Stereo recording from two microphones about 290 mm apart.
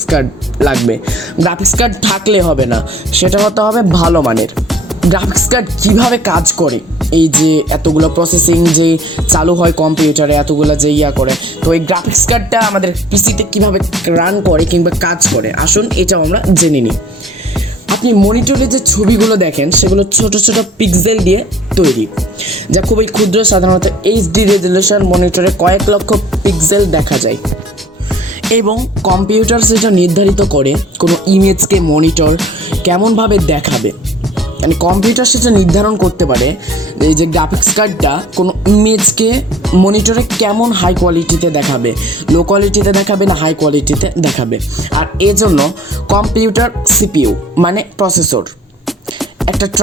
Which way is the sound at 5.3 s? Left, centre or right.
Centre.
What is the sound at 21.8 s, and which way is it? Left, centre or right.
Speech, centre.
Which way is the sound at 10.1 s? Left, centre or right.
Centre.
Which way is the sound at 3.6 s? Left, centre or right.
Centre.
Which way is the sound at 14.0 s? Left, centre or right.
Right.